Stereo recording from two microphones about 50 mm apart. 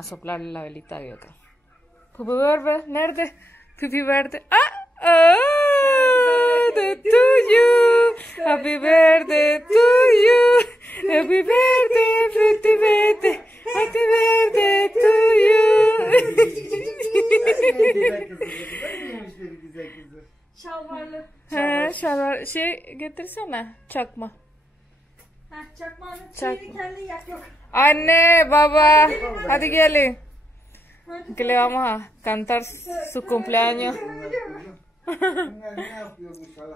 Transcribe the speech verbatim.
A soplarle la velita de otro. Pupi verde, verde, pupi verde. ¡Ah! ¡Oh! The to you. Happy birthday to you. Happy birthday, happy birthday. Happy birthday to you. Şalvarlı. He, şalvar. Şey getirsene. Çakma. Ha, çakmanın şeyini kendi yak yok. Anne, baba, hadi gelin. Que le vamos a cantar su cumpleaños.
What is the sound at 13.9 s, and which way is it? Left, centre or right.
Speech, centre.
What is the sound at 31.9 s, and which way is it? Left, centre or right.
A woman's voice, left.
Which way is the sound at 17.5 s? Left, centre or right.
Left.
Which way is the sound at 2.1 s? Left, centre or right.
Left.